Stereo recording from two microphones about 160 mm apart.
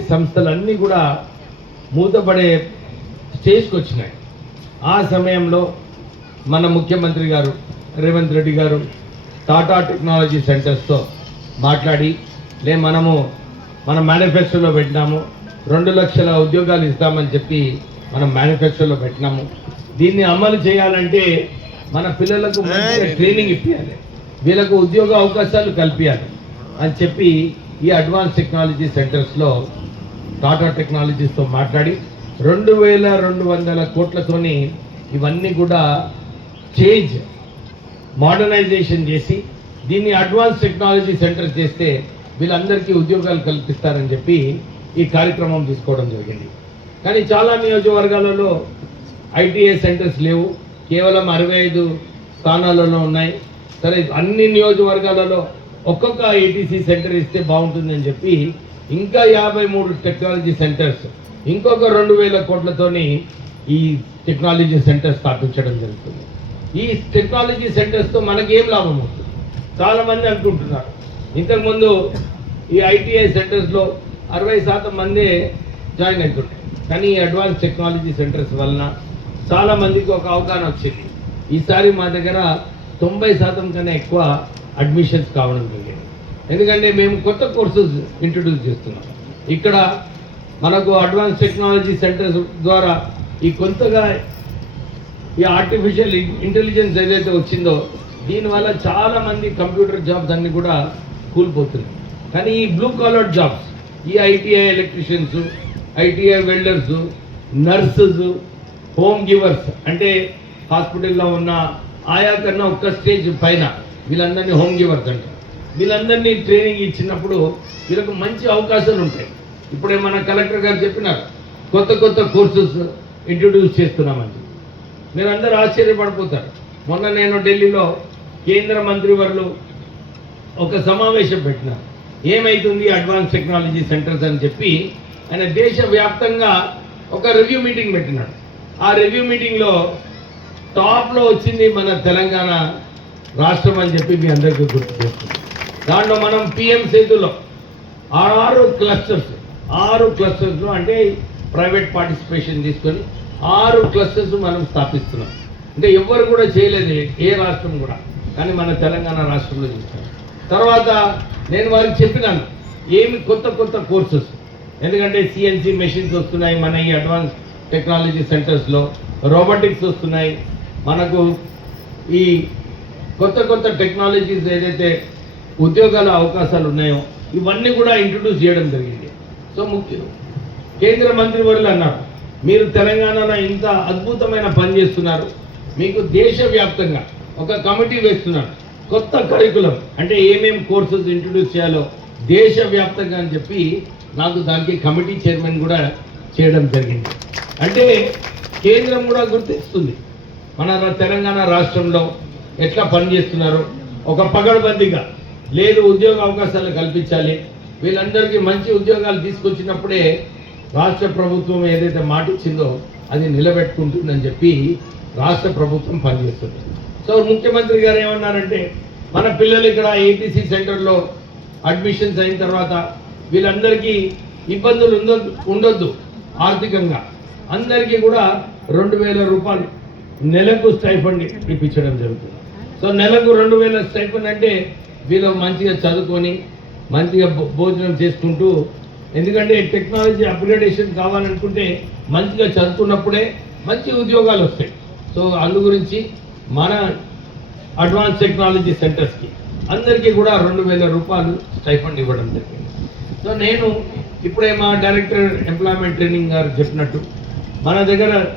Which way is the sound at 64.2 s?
40° left (ahead or behind).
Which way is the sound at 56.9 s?
40° left (ahead or behind).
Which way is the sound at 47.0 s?
40° left (ahead or behind).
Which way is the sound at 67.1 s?
40° left (ahead or behind).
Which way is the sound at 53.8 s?
40° left (ahead or behind).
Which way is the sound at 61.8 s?
40° left (ahead or behind).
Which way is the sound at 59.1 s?
40° left (ahead or behind).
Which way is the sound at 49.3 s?
40° left (ahead or behind).